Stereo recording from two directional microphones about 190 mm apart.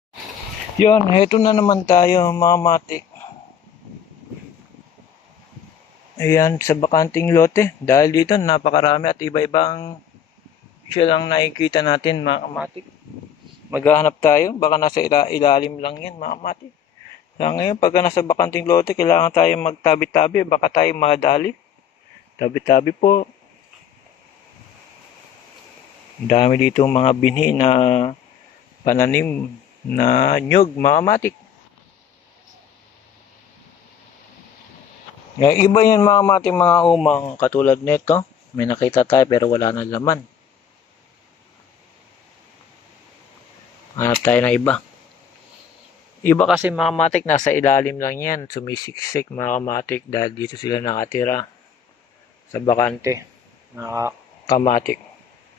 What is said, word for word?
Yun, heto na naman tayo mga matik. Ayan, sa bakanting lote. Dahil dito napakarami at iba-ibang siya lang nakikita natin mga matik. Maghahanap tayo, baka nasa ila ilalim lang yan mga matik. Kaya ngayon pagka nasa bakanting lote, kailangan tayo magtabi-tabi, baka tayo madali. Tabi-tabi po. Dami dito mga binhi na pananim na nyug mga matik. Iba yan mga matik, mga umang katulad nito. May nakita tayo pero wala na laman. Hanap tayo ng iba. Iba kasi mga matik, nasa ilalim lang yan. Sumisiksik mga matik dahil dito sila nakatira sa bakante mga kamatik.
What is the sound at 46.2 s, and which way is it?
A man's voice, 10° left (ahead or behind).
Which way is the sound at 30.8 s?
40° left (ahead or behind).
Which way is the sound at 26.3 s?
30° left (ahead or behind).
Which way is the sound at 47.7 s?
15° left (ahead or behind).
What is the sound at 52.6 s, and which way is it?
Speech, 15° left (ahead or behind).